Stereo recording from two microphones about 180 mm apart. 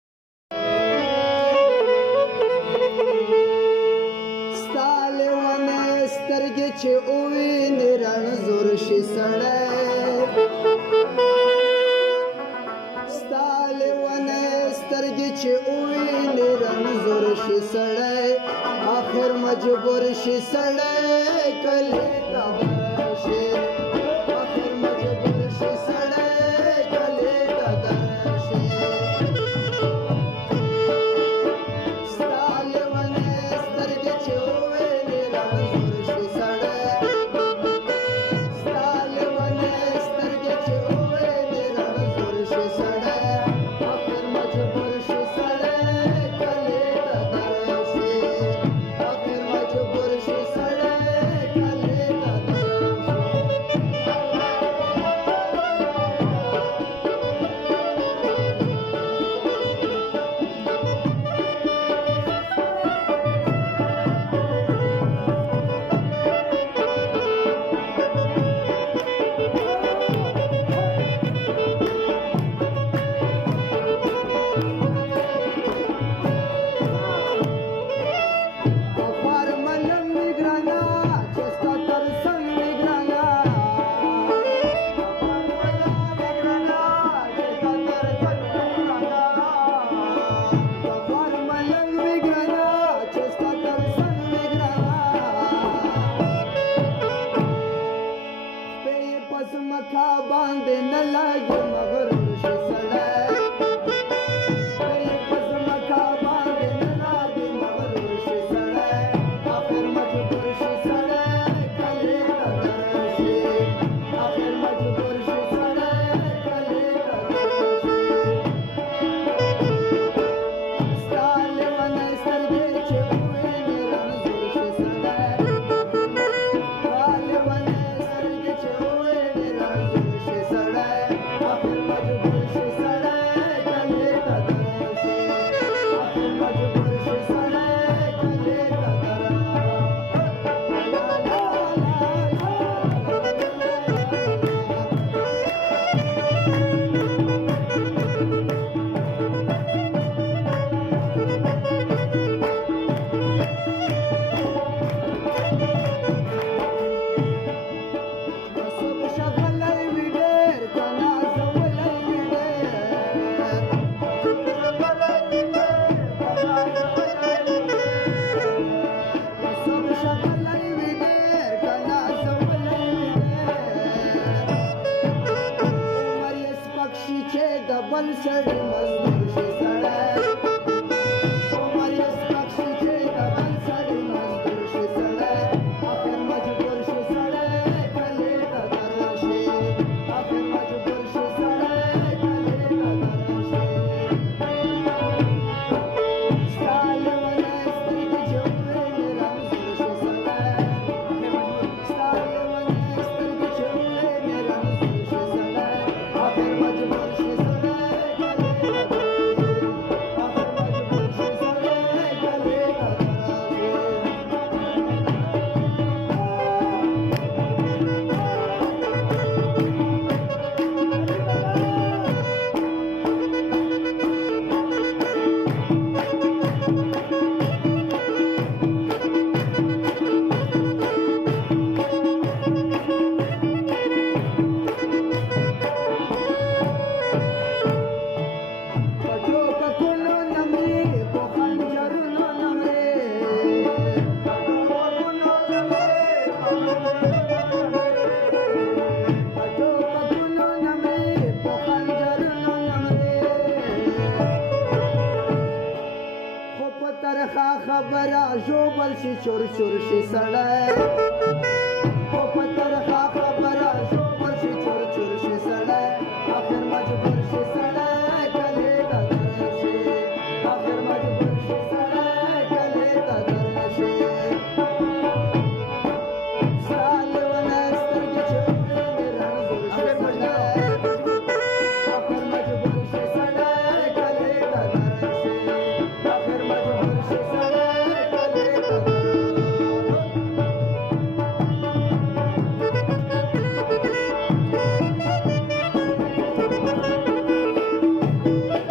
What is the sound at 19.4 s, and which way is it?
Music, 20° right (ahead or behind).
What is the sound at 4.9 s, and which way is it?
Music, 25° left (ahead or behind).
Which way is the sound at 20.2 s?
25° left (ahead or behind).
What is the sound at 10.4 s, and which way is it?
Music, 5° left (ahead or behind).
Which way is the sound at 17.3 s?
20° left (ahead or behind).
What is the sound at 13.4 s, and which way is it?
Music, 25° left (ahead or behind).